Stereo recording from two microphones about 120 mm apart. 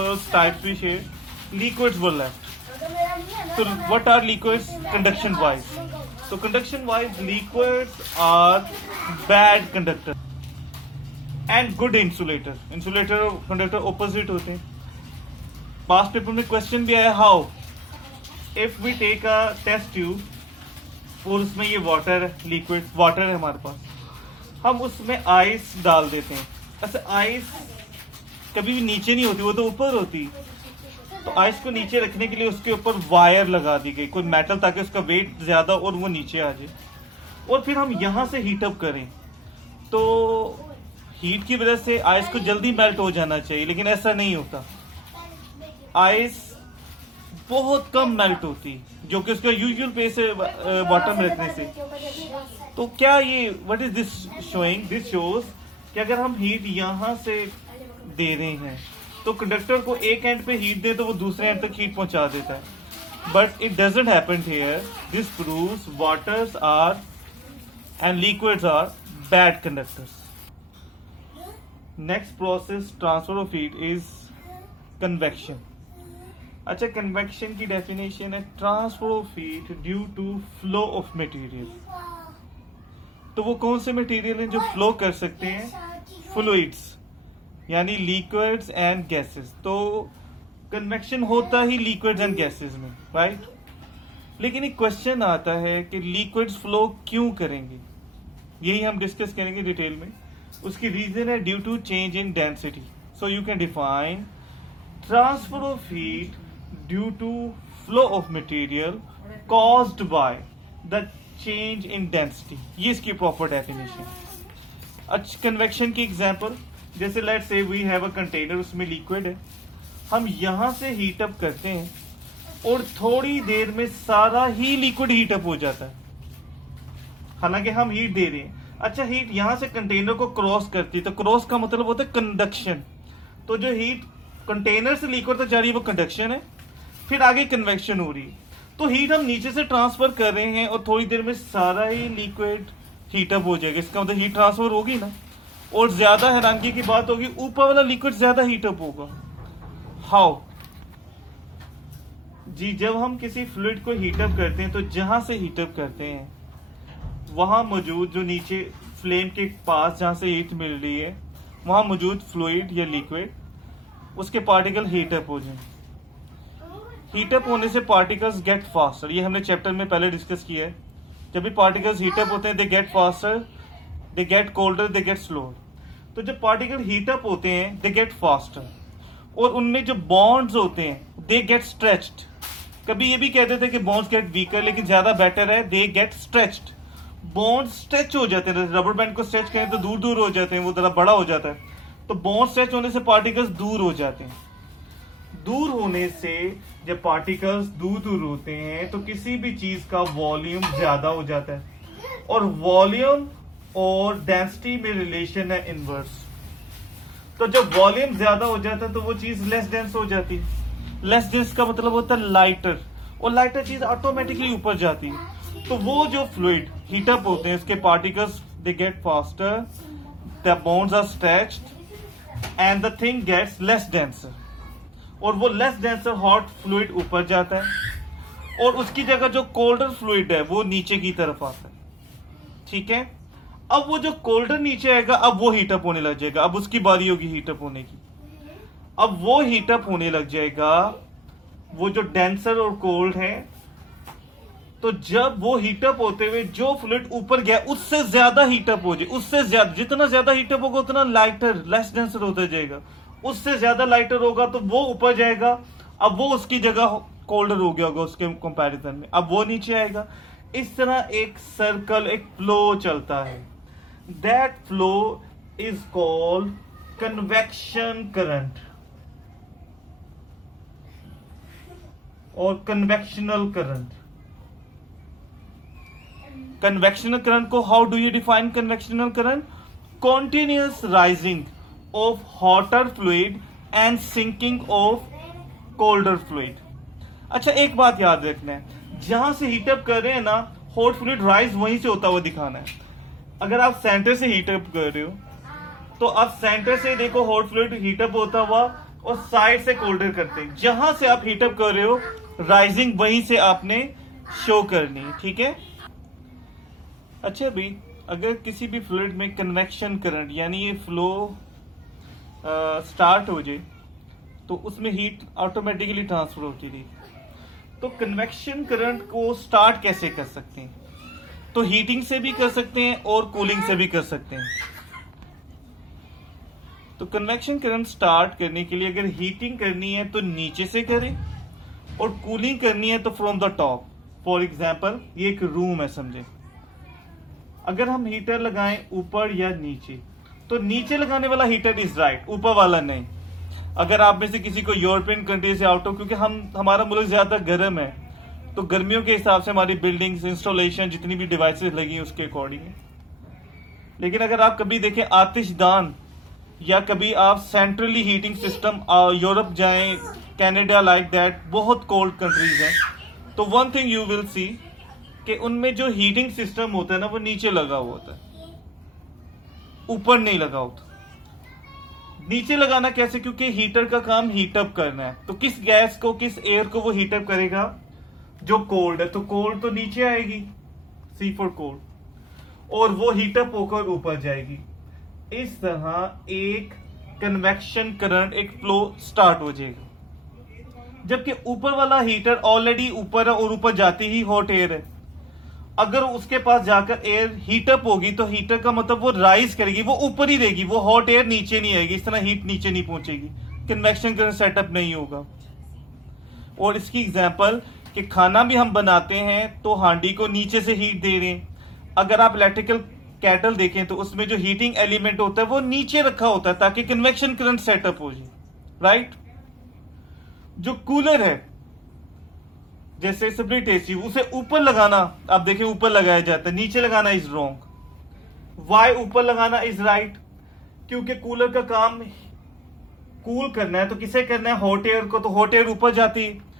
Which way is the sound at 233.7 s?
45° right (ahead or behind).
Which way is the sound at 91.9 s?
60° right (ahead or behind).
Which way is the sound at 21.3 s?
40° right (ahead or behind).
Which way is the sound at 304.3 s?
60° right (ahead or behind).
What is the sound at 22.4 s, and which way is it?
Speech, 55° right (ahead or behind).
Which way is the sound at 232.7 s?
55° right (ahead or behind).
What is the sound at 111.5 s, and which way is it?
Speech, 50° right (ahead or behind).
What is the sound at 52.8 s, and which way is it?
A man's voice, 55° right (ahead or behind).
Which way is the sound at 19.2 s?
50° right (ahead or behind).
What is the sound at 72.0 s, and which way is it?
Speech, 50° right (ahead or behind).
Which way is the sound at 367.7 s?
50° right (ahead or behind).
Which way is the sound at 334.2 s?
50° right (ahead or behind).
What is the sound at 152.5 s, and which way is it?
A man's voice, 50° right (ahead or behind).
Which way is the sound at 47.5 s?
55° right (ahead or behind).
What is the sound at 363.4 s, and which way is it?
A man's voice, 55° right (ahead or behind).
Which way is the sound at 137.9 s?
55° right (ahead or behind).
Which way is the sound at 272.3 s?
25° right (ahead or behind).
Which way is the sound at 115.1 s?
60° right (ahead or behind).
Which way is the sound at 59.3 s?
45° right (ahead or behind).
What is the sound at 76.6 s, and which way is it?
Speech, 50° right (ahead or behind).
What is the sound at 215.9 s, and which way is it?
A man's voice, 50° right (ahead or behind).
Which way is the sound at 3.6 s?
55° right (ahead or behind).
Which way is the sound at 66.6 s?
60° right (ahead or behind).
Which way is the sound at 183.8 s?
55° right (ahead or behind).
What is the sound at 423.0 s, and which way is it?
Speech, 50° right (ahead or behind).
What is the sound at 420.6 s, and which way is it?
Speech, 45° right (ahead or behind).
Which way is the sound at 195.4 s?
45° right (ahead or behind).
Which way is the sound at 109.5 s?
50° right (ahead or behind).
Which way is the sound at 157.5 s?
45° right (ahead or behind).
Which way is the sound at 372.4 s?
45° right (ahead or behind).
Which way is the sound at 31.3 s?
55° right (ahead or behind).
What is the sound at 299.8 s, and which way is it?
Speech, 60° right (ahead or behind).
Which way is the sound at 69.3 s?
55° right (ahead or behind).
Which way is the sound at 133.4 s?
45° right (ahead or behind).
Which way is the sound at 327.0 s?
60° right (ahead or behind).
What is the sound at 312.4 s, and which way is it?
Speech, 50° right (ahead or behind).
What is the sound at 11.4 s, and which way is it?
Speech, 50° right (ahead or behind).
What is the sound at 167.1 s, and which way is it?
A man's voice, 55° right (ahead or behind).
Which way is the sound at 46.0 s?
60° right (ahead or behind).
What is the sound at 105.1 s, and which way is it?
Speech, 50° right (ahead or behind).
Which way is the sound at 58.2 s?
60° right (ahead or behind).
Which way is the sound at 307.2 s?
60° right (ahead or behind).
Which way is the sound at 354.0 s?
50° right (ahead or behind).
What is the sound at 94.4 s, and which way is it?
Speech, 50° right (ahead or behind).